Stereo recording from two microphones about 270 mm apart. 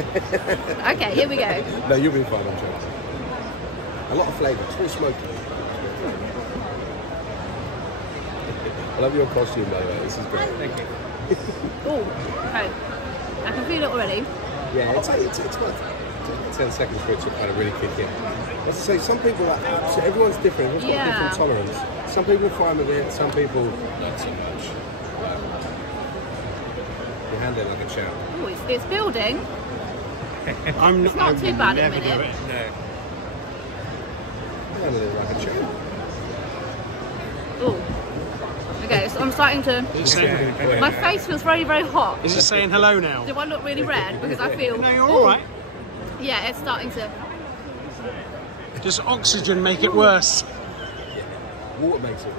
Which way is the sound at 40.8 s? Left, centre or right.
Centre.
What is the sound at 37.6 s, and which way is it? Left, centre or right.
Speech, centre.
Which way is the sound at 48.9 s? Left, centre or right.
Right.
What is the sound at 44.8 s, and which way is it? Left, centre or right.
Speech, right.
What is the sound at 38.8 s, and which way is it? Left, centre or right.
Chatter, centre.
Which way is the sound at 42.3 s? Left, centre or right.
Right.